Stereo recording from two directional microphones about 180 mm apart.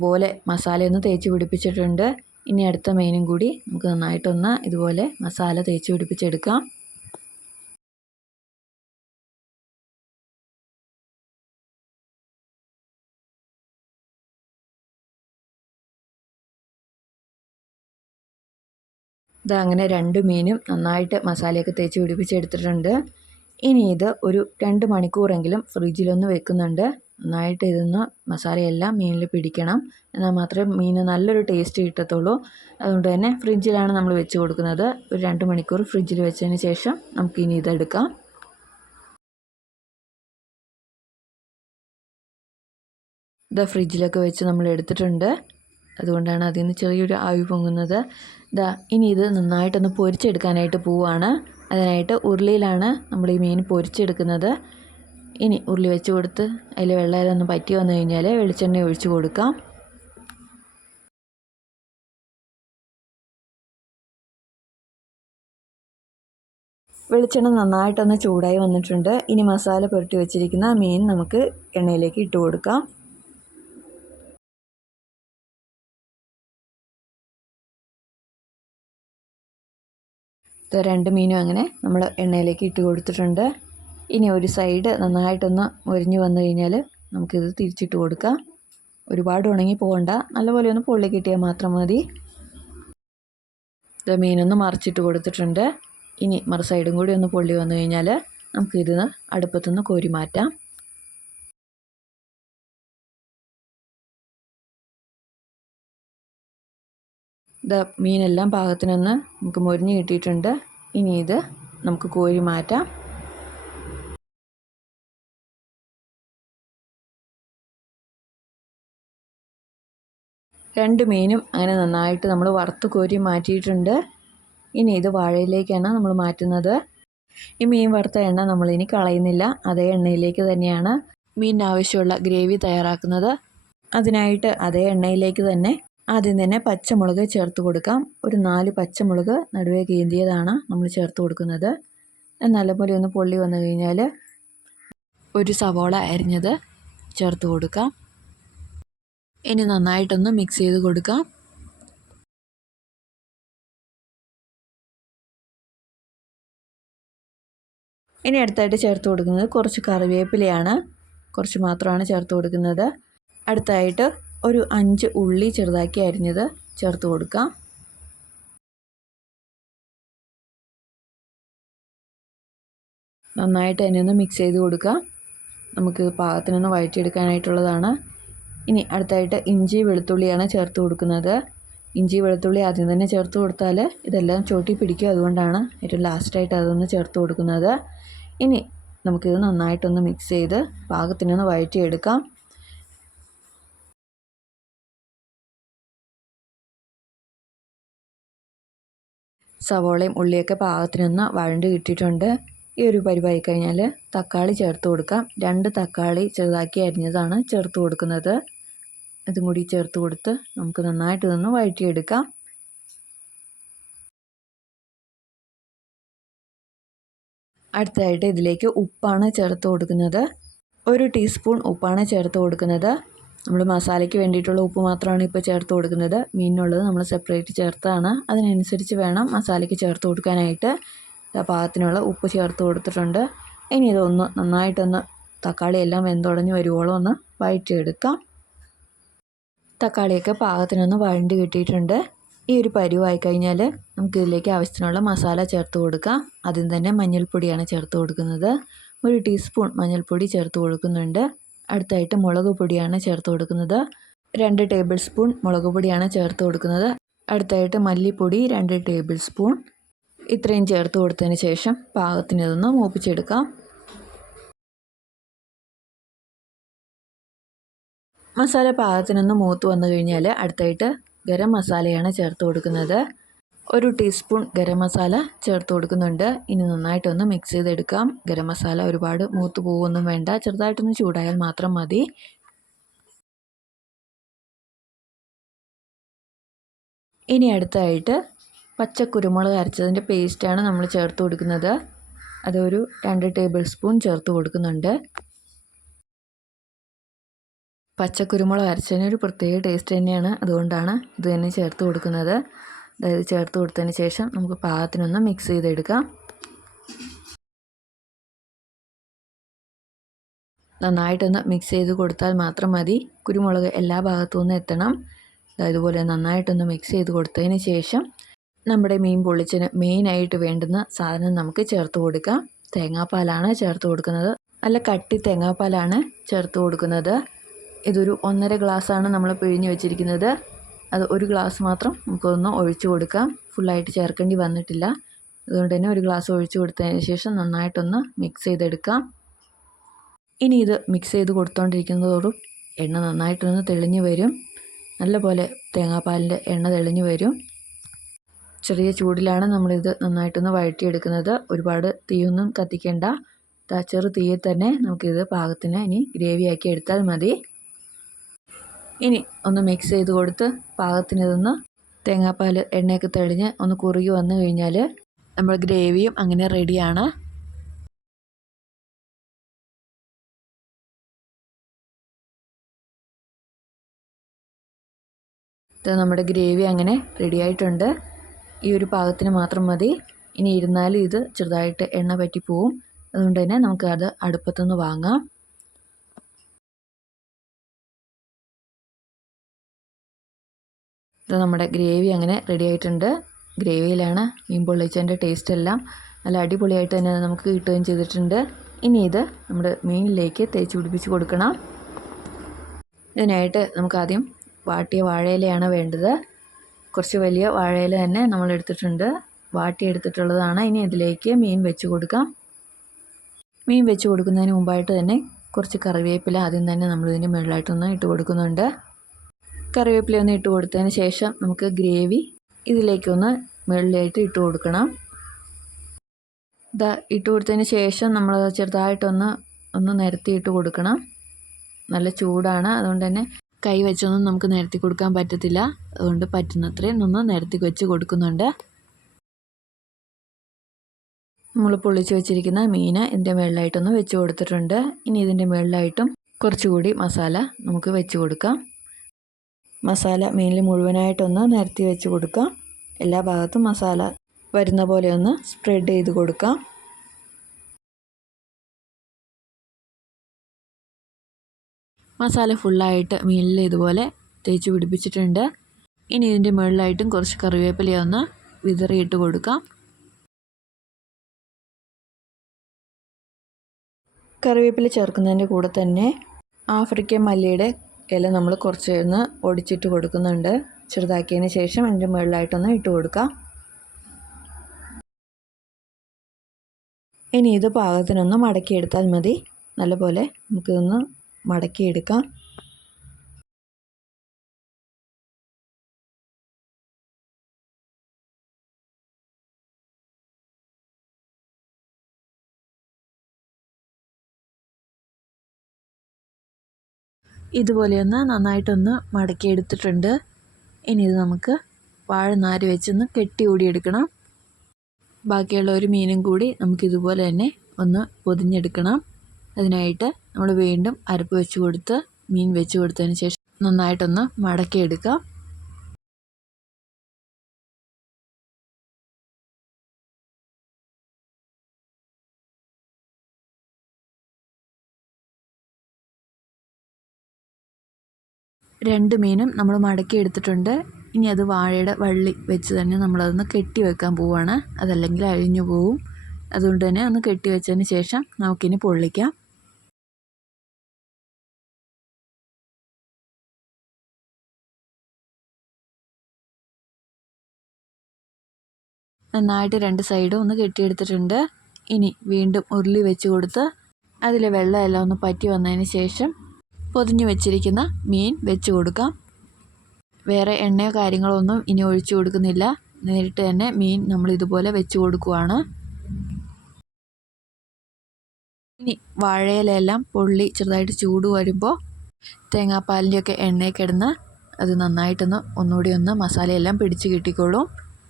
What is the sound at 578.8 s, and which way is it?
A woman's voice, 30° right (ahead or behind).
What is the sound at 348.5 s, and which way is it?
Speech, 30° right (ahead or behind).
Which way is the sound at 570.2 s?
35° right (ahead or behind).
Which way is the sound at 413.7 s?
30° right (ahead or behind).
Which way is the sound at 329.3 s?
20° right (ahead or behind).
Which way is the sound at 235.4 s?
25° right (ahead or behind).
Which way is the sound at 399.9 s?
15° right (ahead or behind).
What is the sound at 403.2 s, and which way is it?
Speech, 30° right (ahead or behind).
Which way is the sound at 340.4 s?
35° right (ahead or behind).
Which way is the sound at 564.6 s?
25° right (ahead or behind).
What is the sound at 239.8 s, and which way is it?
A woman's voice, 30° right (ahead or behind).